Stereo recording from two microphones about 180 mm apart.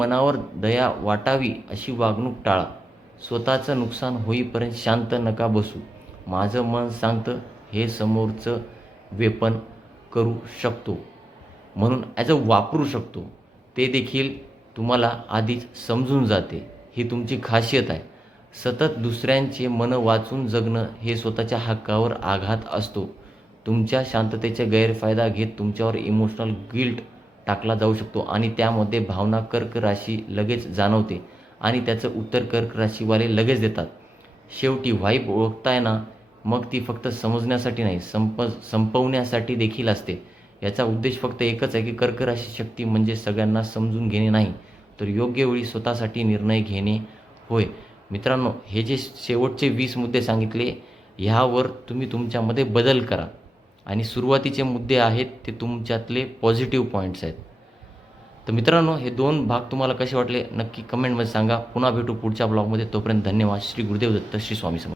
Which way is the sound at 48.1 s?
5° right (ahead or behind).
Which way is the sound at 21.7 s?
5° right (ahead or behind).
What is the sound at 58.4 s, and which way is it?
A man's voice, centre (ahead or behind).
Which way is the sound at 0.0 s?
5° right (ahead or behind).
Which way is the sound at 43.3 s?
5° right (ahead or behind).